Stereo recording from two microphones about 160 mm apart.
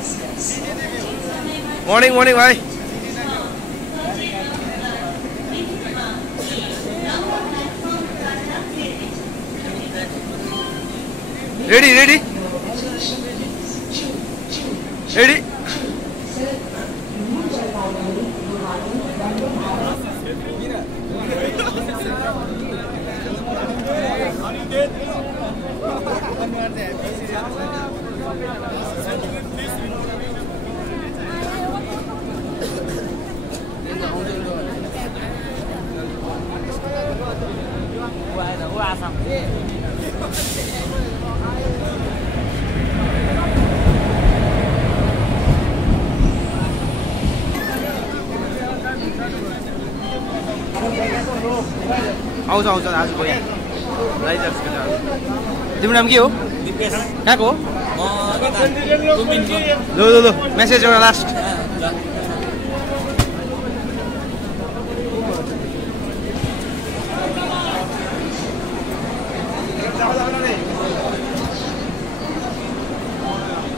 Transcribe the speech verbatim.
Morning, morning भाई. Ready, ready, ready. आउँछ आउँछ आज गयो लाइजर्स के नाम तिम्रो नाम के हो दिपेश कहाँको हो म कुमिनको लो लो लो मेसेज एउटा लास्ट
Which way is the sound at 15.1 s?
5° right (ahead or behind).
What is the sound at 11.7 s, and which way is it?
A man's voice, 5° right (ahead or behind).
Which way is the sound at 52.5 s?
20° right (ahead or behind).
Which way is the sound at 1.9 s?
10° right (ahead or behind).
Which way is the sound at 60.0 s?
20° right (ahead or behind).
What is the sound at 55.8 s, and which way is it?
A man's voice, 30° right (ahead or behind).